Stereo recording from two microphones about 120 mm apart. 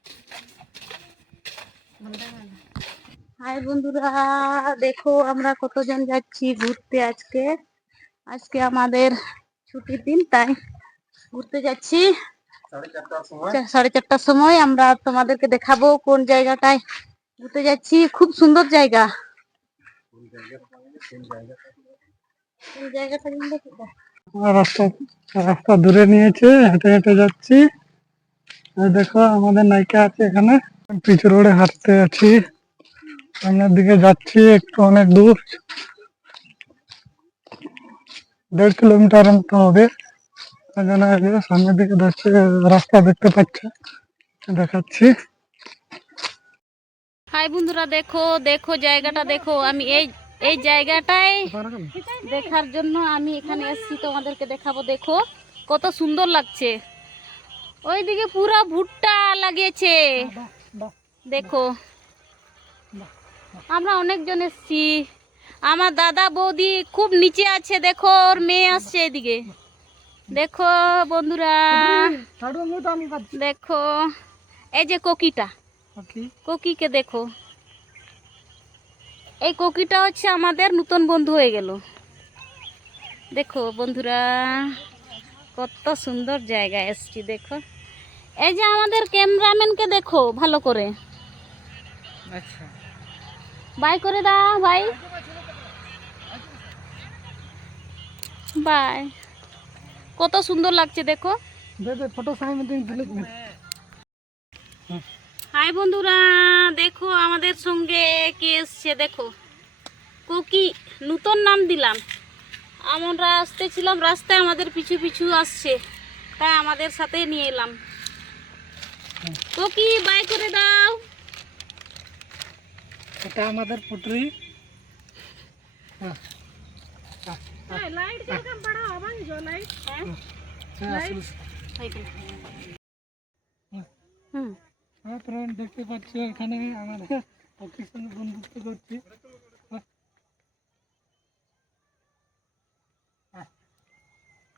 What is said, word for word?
High বন্ধুরা, দেখো আমরা কতজন যাচ্ছি ঘুরতে। আজকে আজকে আমাদের ছুটির দিন, তাই ঘুরতে যাচ্ছি সাড়ে চারটার সময়। আমরা তোমাদেরকে দেখাবো কোন জায়গাটায় ঘুরতে যাচ্ছি। খুব সুন্দর জায়গা। রাস্তা রাস্তা দূরে নিয়েছে, হেঁটে হেঁটে যাচ্ছি। দেখো আমাদের নায়িকা আছে এখানে, পিছু রোডে হাঁটতে আছি, সামনের দিকে যাচ্ছি একটু অনেক দূর, দেড় কিলোমিটার মতো হবে। সামনের দিকে যাচ্ছে, রাস্তা দেখতে পাচ্ছে, দেখাচ্ছি। হাই বন্ধুরা, দেখো দেখো জায়গাটা দেখো। আমি এই এই জায়গাটায় দেখার জন্য আমি এখানে এসেছি, তোমাদেরকে দেখাবো। দেখো কত সুন্দর লাগছে। ওইদিকে পুরো ভুট্টা লাগিয়েছে, দেখো। আমরা অনেকজন এসেছি। আমার দাদা বৌদি খুব নিচে আছে, দেখো ওর মেয়ে আসছে এদিকে। দেখো বন্ধুরা, দেখো এই যে কোকিটা, কোকিকে দেখো। এই কোকিটা হচ্ছে আমাদের নতুন বন্ধু হয়ে গেল। দেখো বন্ধুরা কত সুন্দর জায়গা এসছি। দেখো এই যে আমাদের ক্যামেরাম্যানকে দেখো ভালো করে। আচ্ছা, বাই করে দাও ভাই, বাই। কত সুন্দর লাগছে দেখো। হাই বন্ধুরা, দেখো আমাদের সঙ্গে কে এসছে। দেখো কোকি, নতুন নাম দিলাম। আমরা আসতেছিলাম রাস্তায়, আমাদের পিছু পিছু আসছে, তাই আমাদের সাথে নিয়ে এলাম। কোকি বাই করে দাও। এটা আমাদের পুত্রী। দেখতে পাচ্ছি এখানে আমাদের পক্ষীর সঙ্গে বন্ধুত্ব করছি।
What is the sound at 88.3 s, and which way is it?
Speech, 15° left (ahead or behind).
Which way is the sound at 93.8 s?
10° left (ahead or behind).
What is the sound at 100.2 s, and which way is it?
Speech, centre (ahead or behind).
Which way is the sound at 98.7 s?
10° left (ahead or behind).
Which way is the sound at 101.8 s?
30° right (ahead or behind).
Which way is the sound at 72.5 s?
30° left (ahead or behind).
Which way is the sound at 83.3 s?
15° left (ahead or behind).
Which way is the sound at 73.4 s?
10° left (ahead or behind).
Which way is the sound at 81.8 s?
25° left (ahead or behind).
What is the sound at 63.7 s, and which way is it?
Speech, centre (ahead or behind).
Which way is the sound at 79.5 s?
15° left (ahead or behind).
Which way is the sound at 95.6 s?
10° right (ahead or behind).